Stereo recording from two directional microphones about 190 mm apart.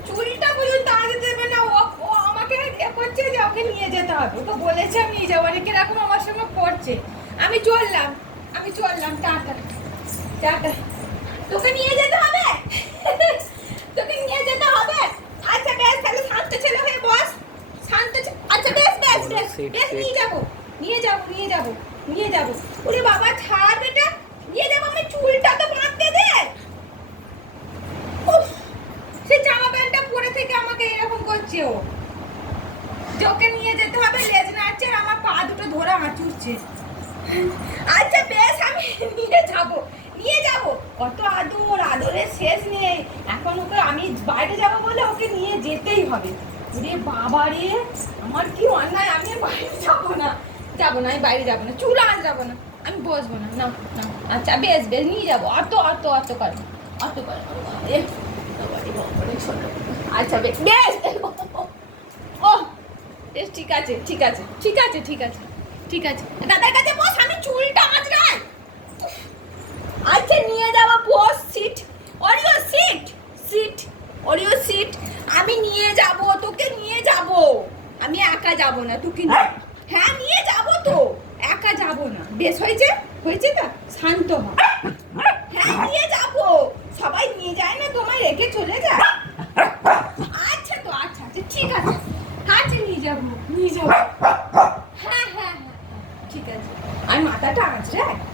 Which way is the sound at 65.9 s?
50° right (ahead or behind).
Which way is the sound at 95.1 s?
25° right (ahead or behind).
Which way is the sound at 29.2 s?
45° right (ahead or behind).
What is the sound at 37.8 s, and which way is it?
A child's voice, 60° right (ahead or behind).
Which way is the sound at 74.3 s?
40° right (ahead or behind).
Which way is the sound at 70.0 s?
25° right (ahead or behind).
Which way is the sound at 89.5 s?
10° right (ahead or behind).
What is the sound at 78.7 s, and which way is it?
Speech, 45° right (ahead or behind).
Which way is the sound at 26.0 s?
35° right (ahead or behind).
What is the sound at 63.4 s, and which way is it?
A woman's voice, 45° right (ahead or behind).